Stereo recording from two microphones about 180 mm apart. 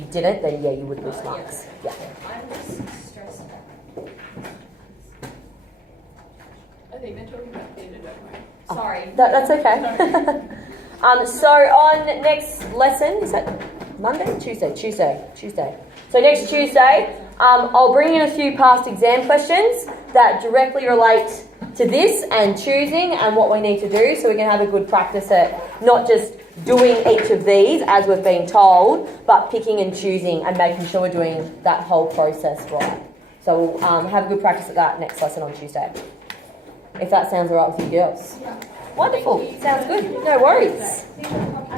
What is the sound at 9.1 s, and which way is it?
A woman's voice, 20° right (ahead or behind).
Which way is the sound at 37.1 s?
35° right (ahead or behind).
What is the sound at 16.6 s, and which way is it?
A woman's voice, 15° right (ahead or behind).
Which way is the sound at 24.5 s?
20° right (ahead or behind).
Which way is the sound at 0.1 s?
15° right (ahead or behind).